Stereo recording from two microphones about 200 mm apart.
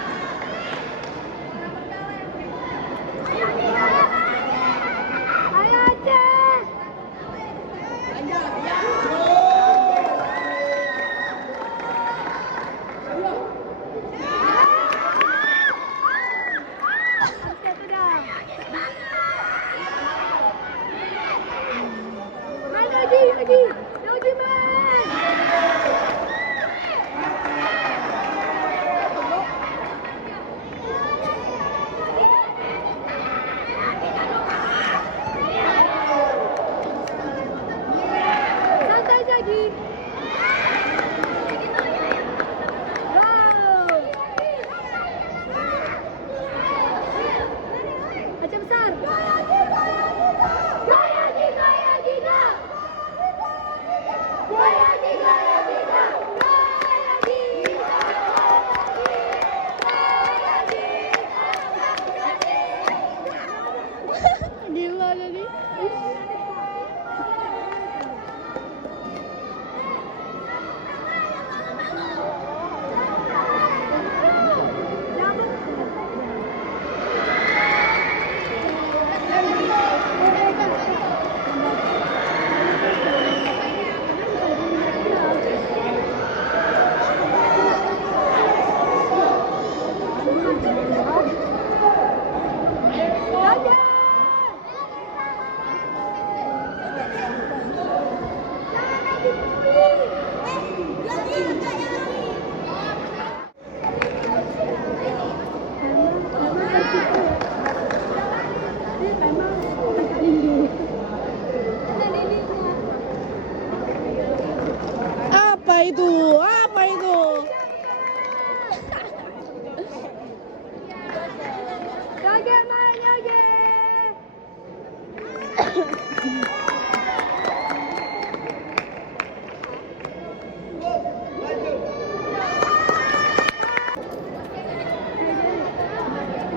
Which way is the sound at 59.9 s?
50° right (ahead or behind).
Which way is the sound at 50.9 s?
60° right (ahead or behind).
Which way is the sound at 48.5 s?
60° right (ahead or behind).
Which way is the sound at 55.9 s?
60° right (ahead or behind).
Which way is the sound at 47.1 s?
60° right (ahead or behind).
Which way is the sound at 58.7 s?
60° right (ahead or behind).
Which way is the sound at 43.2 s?
60° right (ahead or behind).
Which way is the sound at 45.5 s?
60° right (ahead or behind).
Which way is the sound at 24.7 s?
60° right (ahead or behind).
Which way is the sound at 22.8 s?
70° right (ahead or behind).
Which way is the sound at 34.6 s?
60° right (ahead or behind).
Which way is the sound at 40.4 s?
60° right (ahead or behind).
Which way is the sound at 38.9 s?
60° right (ahead or behind).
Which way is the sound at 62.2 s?
55° right (ahead or behind).